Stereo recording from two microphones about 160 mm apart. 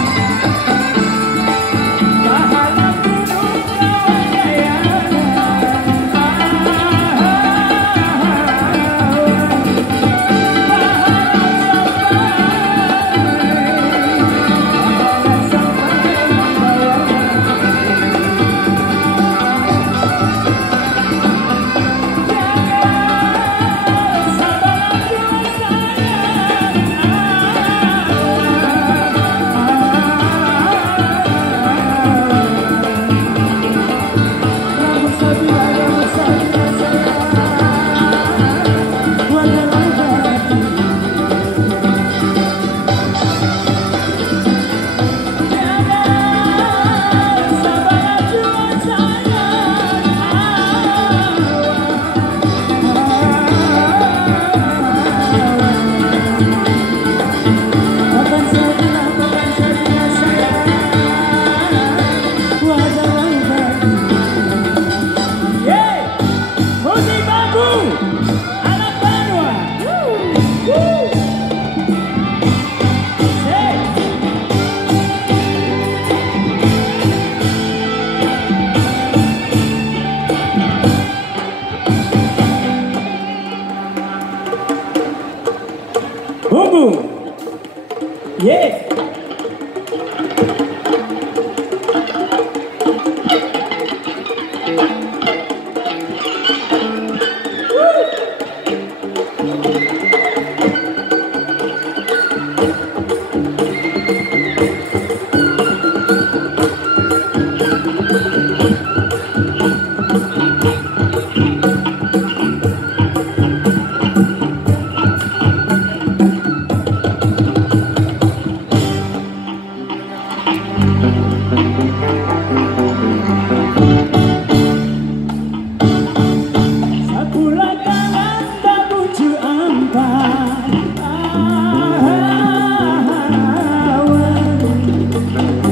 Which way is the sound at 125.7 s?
35° right (ahead or behind).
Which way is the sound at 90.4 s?
35° right (ahead or behind).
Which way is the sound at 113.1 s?
30° right (ahead or behind).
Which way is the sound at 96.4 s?
35° right (ahead or behind).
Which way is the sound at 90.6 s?
35° right (ahead or behind).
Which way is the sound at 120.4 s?
35° right (ahead or behind).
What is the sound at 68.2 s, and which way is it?
Music, 35° right (ahead or behind).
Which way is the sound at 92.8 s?
35° right (ahead or behind).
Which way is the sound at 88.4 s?
35° right (ahead or behind).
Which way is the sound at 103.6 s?
40° right (ahead or behind).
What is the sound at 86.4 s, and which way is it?
Music, 35° right (ahead or behind).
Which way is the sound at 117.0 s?
35° right (ahead or behind).